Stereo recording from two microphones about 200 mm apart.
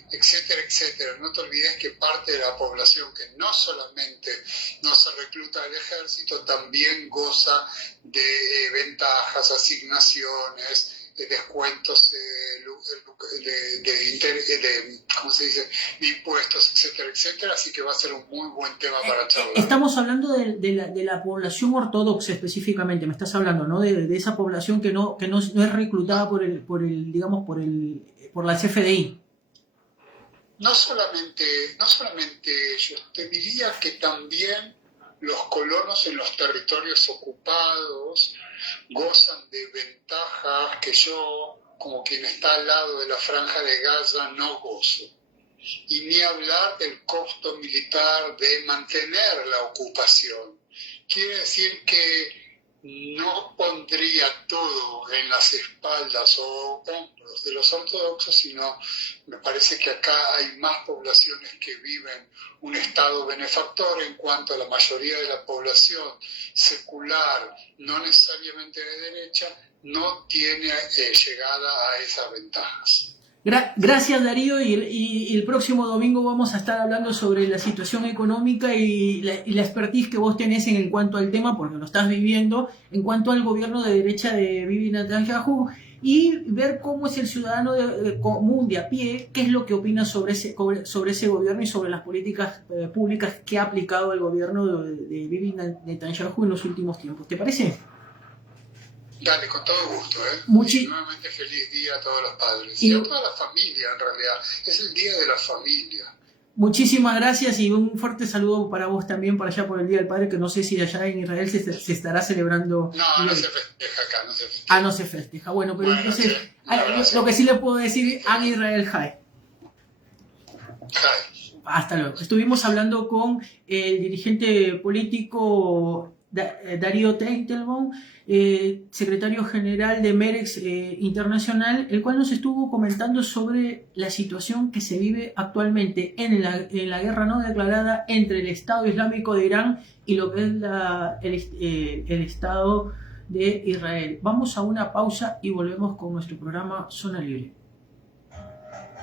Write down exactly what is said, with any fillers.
etcétera, etcétera. No te olvides que parte de la población que no solamente no se recluta al ejército, también goza de eh, ventajas, asignaciones, de descuentos eh, de, de, de, de, ¿cómo se dice? de impuestos, etcétera, etcétera. Así que va a ser un muy buen tema para charlar. Estamos hablando de, de, la, de la población ortodoxa específicamente, me estás hablando, ¿no? De, de esa población que no que no, no es reclutada por el por el digamos por el por la C F D I. No solamente, no solamente ellos, te diría que también los colonos en los territorios ocupados gozan de ventajas que yo, como quien está al lado de la Franja de Gaza, no gozo. Y ni hablar del costo militar de mantener la ocupación. Quiere decir que no pondría todo en las espaldas o hombros de los ortodoxos, sino me parece que acá hay más poblaciones que viven un estado benefactor en cuanto a la mayoría de la población secular, no necesariamente de derecha, no tiene eh, llegada a esas ventajas. Gra- gracias Darío, y el, y el próximo domingo vamos a estar hablando sobre la situación económica y la, y la expertise que vos tenés en, en cuanto al tema, porque lo estás viviendo, en cuanto al gobierno de derecha de Bibi Netanyahu, y ver cómo es el ciudadano de, de, común de a pie, qué es lo que opina sobre ese, sobre ese gobierno y sobre las políticas eh, públicas que ha aplicado el gobierno de, de Bibi Netanyahu en los últimos tiempos. ¿Te parece? Dale, con todo gusto, ¿eh? Muchi- y nuevamente feliz día a todos los padres y, y a toda la familia, en realidad. Es el día de la familia. Muchísimas gracias y un fuerte saludo para vos también, para allá por el Día del Padre, que no sé si allá en Israel se, se estará celebrando. No, no se festeja acá, no se festeja. Ah, no se festeja. Bueno, pero bueno, entonces, sí, a, lo que sí le puedo decir, An Israel Jai. Jai. Hasta luego. Estuvimos hablando con el dirigente político Darío Teitelbaum, eh, secretario general de Meretz eh, Internacional, el cual nos estuvo comentando sobre la situación que se vive actualmente en la, en la guerra no declarada entre el Estado Islámico de Irán y lo que es la, el, eh, el Estado de Israel. Vamos a una pausa y volvemos con nuestro programa Zona Libre.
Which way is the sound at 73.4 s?
Centre (ahead or behind).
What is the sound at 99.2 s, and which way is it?
Speech, 50° right (ahead or behind).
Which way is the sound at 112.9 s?
50° right (ahead or behind).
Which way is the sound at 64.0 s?
50° right (ahead or behind).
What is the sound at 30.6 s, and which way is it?
Speech, 50° right (ahead or behind).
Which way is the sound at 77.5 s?
Centre (ahead or behind).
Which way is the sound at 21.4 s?
Centre (ahead or behind).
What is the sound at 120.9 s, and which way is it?
Speech, 50° right (ahead or behind).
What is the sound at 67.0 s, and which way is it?
A man's voice, 50° right (ahead or behind).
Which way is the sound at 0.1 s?
50° right (ahead or behind).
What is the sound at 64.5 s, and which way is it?
A man's voice, 50° right (ahead or behind).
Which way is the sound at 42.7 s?
50° right (ahead or behind).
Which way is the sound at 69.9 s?
50° right (ahead or behind).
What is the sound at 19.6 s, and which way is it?
A woman's voice, centre (ahead or behind).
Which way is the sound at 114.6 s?
Centre (ahead or behind).